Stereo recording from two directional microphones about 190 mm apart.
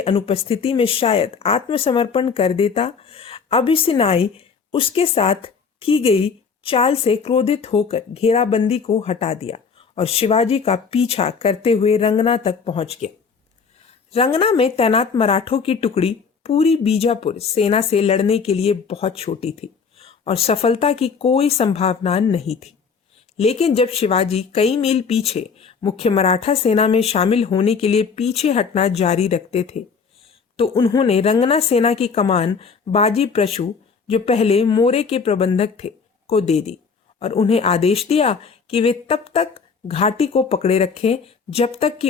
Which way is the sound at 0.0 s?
30° left (ahead or behind).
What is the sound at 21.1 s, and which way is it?
Speech, 30° left (ahead or behind).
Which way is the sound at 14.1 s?
30° left (ahead or behind).